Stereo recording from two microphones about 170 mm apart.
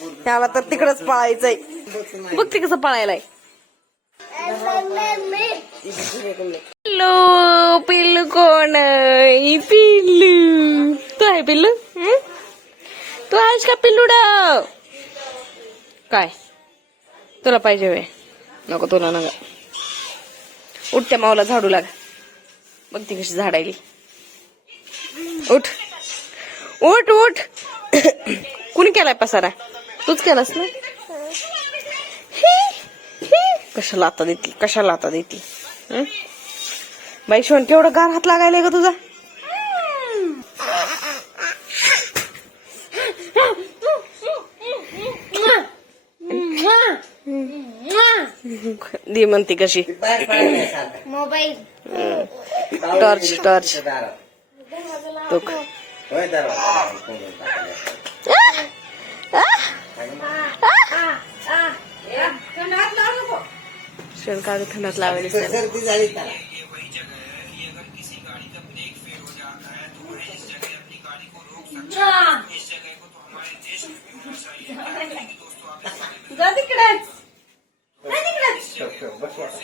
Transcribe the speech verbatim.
त्याला तर तिकडच पळायचंय. बघ ते कसं पळायलाय. पिल्लू पिल्लू कोण आहे? पिल्लू तू आहे. पिल्लू तू आहेस का पिल्लूडा? काय तुला पाहिजे वे? नको तुला नका. उठ त्या माऊला झाडू लागा. बघ ती कशी झाडायली. उठ उठ उठ. कुणी केलाय पसारा? तूच केलास ना. कशाला आता देती कशाला आता देती बाई. शिवण केवढं गार हात लागायलाय का तुझा? दी म्हणती कशी. मोबाईल टॉर्च टॉर्च शेण काढू थंडात लावायला. जा तिकडे.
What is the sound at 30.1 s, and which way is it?
A woman's voice, 20° right (ahead or behind).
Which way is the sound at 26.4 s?
10° right (ahead or behind).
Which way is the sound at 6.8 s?
10° right (ahead or behind).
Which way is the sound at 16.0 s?
25° right (ahead or behind).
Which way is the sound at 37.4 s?
5° right (ahead or behind).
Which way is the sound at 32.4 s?
20° right (ahead or behind).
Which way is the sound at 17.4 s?
25° right (ahead or behind).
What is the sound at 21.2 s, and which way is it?
A woman's voice, 10° right (ahead or behind).